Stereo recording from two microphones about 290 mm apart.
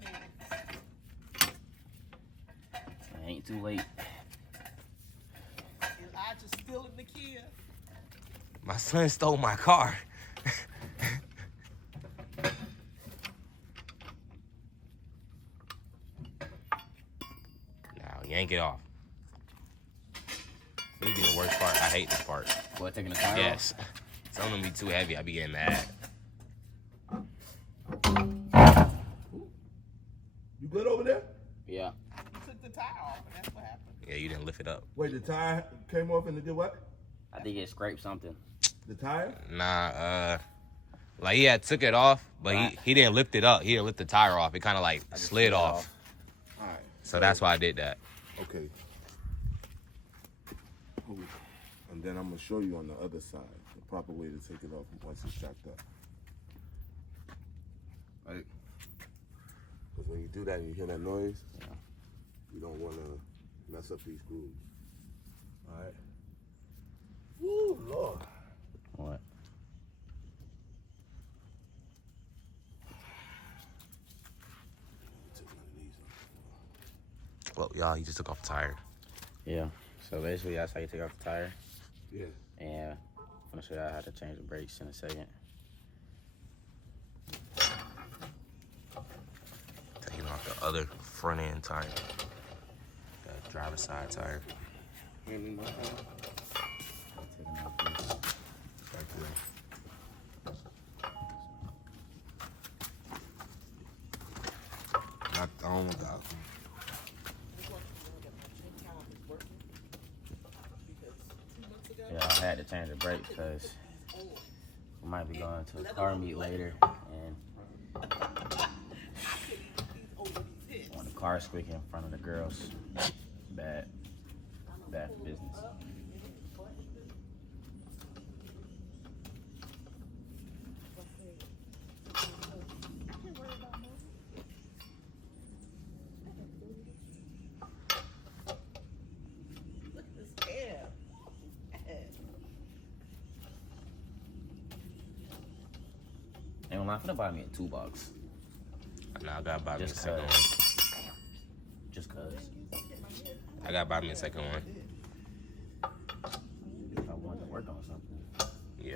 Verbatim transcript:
I ain't too late. Elijah's still in the Kia. My son stole my car. Now, yank it off. This would be the worst part. I hate this part. What, taking the tire yes. off? Yes. Some of them be too heavy. I be getting mad. You good over there? Yeah. You took the tire off, and that's what happened. Yeah, you didn't lift it up. Wait, the tire came off and it did what? I think it scraped something. The tire? Nah, uh, like he had took it off, but right. he, he didn't lift it up. He didn't lift the tire off. It kind of like slid off. off. All right. So okay. that's why I did that. Okay. And then I'm going to show you on the other side the proper way to take it off once it's jacked up. Right? Because when you do that and you hear that noise, yeah. you don't want to mess up these screws. All right? Woo, Lord. What? Well, y'all, he just took off the tire. Yeah. So basically, that's how you take off the tire. Yeah. And I'm gonna show you how to change the brakes in a second. Taking off the other front end tire, the driver's side tire. Taking off this right there. Not the only guy. Yeah, I had to change the brakes because we might be going to a car meet later, and when the car squeaking in front of the girls, bad, bad for business. I'm gonna buy me a two box. Nah, I gotta buy me a second one. Just cause. I gotta buy me a second one. If I want to work on something. Yeah.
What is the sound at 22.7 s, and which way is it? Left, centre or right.
Speech, centre.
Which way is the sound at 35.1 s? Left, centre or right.
Centre.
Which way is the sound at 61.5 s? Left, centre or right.
Centre.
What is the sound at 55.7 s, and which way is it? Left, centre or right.
Speech, centre.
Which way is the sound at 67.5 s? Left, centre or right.
Centre.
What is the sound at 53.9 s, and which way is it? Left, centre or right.
Speech, centre.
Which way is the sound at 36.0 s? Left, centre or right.
Centre.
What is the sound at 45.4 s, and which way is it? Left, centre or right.
Speech, centre.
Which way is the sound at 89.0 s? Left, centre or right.
Centre.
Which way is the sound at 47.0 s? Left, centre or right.
Centre.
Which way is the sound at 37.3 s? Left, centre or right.
Centre.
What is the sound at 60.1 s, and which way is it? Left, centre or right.
Speech, centre.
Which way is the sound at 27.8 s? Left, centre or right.
Centre.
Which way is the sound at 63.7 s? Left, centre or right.
Centre.